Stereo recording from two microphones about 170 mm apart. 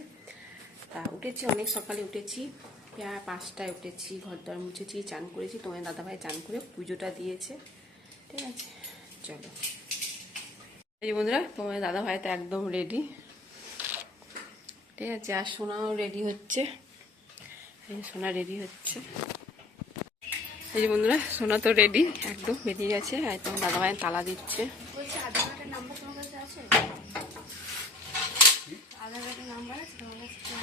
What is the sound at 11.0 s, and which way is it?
A woman's voice, 5° right (ahead or behind).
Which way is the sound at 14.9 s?
10° right (ahead or behind).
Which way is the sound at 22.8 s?
20° right (ahead or behind).